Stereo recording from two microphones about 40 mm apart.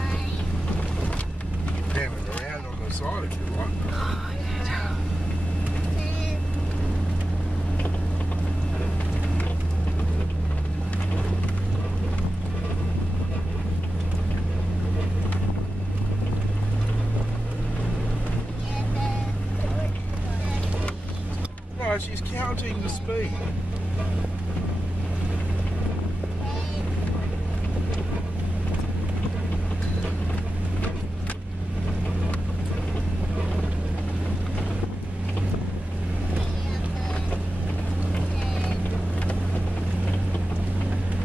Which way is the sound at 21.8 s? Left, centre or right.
Left.